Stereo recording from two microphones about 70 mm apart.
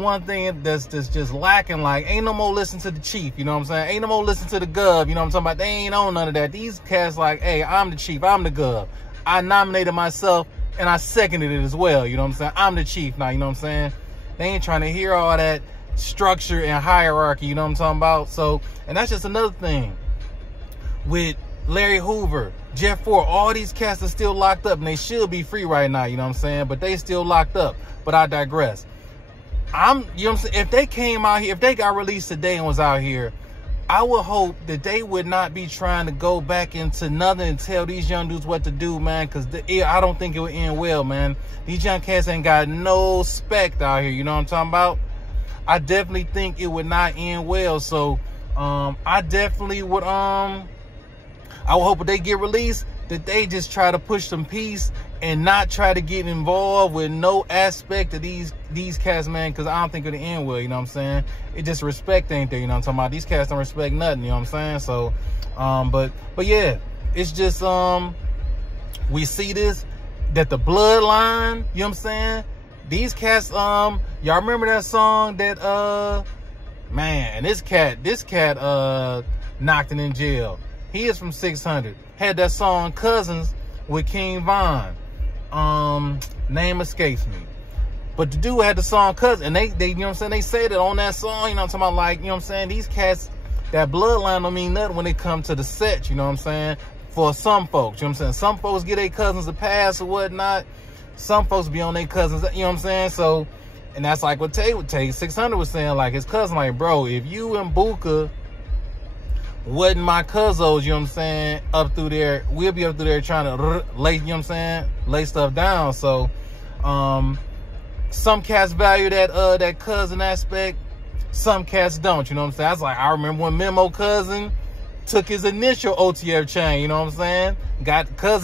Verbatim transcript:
One thing that's, that's just lacking, like, ain't no more listen to the chief, you know what I'm saying? Ain't no more listen to the gov, you know what I'm talking about? They ain't on none of that. These cats like, hey, I'm the chief, I'm the gov. I nominated myself, and I seconded it as well, you know what I'm saying? I'm the chief now, you know what I'm saying? They ain't trying to hear all that structure and hierarchy, you know what I'm talking about? So, and that's just another thing. With Larry Hoover, Jeff Ford, all these cats are still locked up, and they should be free right now, you know what I'm saying? But they still locked up, but I digress. I'm, you know what I'm saying? If they came out here, if they got released today and was out here, I would hope that they would not be trying to go back into nothing and tell these young dudes what to do, man, because I don't think it would end well, man. These young cats ain't got no spec out here, you know what I'm talking about? I definitely think it would not end well. So, um, I definitely would, um, I would hope if they get released, that they just try to push some peace and not try to get involved with no aspect of these these cats, man, because I don't think it'll end well, you know what I'm saying? It just respect ain't there, you know what I'm talking about? These cats don't respect nothing, you know what I'm saying? So, um, but, but yeah, it's just, um, we see this, that the bloodline, you know what I'm saying? These cats, um, y'all remember that song that, uh, man, this cat, this cat, uh, knocked it in jail. He is from six hundred. Had that song Cousins with King Von. Um, name escapes me. But the dude had the song Cousins, and they, they, you know what I'm saying? They said it on that song, you know what I'm talking about? Like, you know what I'm saying? These cats, that bloodline don't mean nothing when they come to the set, you know what I'm saying? For some folks, you know what I'm saying? Some folks get their cousins a pass or whatnot. Some folks be on their cousins, you know what I'm saying? So, and that's like what Tay would take. six hundred was saying, like, his cousin, like, bro, if you and Buka wasn't my cousins, you know what I'm saying, up through there, we'll be up through there trying to lay, you know what I'm saying, lay stuff down. So, um, some cats value that, uh, that cousin aspect. Some cats don't, you know what I'm saying? I was like, I remember when Memo Cousin took his initial O T F chain, you know what I'm saying? Got cousin.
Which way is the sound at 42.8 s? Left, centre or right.
Right.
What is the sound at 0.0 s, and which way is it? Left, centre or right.
Speech, right.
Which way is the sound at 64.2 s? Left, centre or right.
Right.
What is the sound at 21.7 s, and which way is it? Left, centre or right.
Speech, right.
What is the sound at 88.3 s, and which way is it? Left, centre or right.
Speech, right.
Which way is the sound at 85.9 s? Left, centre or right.
Right.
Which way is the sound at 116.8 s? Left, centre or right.
Centre.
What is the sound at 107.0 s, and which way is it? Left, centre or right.
Speech, right.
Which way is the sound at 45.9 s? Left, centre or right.
Right.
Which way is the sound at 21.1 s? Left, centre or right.
Right.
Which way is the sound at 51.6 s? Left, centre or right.
Right.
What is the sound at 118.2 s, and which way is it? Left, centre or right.
Speech, right.